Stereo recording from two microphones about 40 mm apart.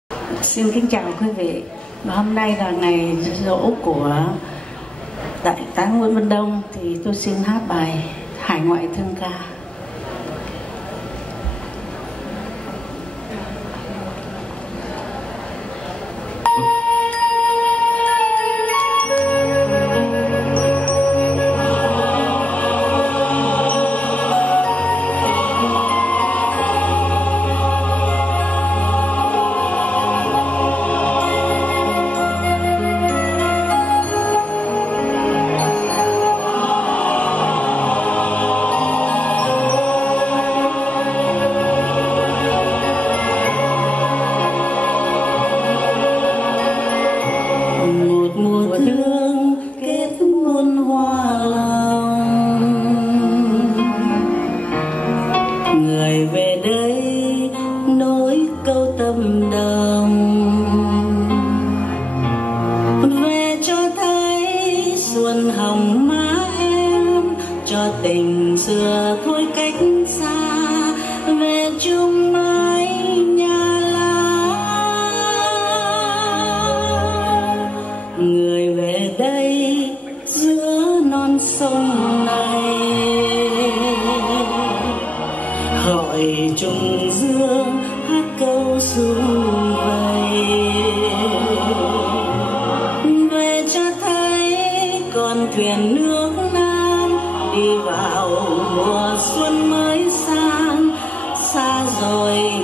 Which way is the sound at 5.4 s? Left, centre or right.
Left.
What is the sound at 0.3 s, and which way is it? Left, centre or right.
A woman's voice, left.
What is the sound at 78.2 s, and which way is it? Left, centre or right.
Music, left.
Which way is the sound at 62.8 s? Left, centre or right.
Left.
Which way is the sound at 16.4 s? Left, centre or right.
Left.